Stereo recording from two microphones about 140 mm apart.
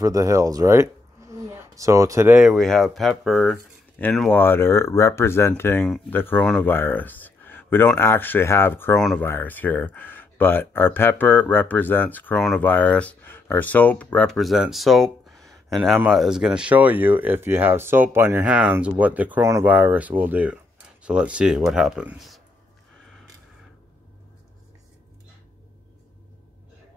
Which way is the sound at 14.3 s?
Centre (ahead or behind).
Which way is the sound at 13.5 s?
10° left (ahead or behind).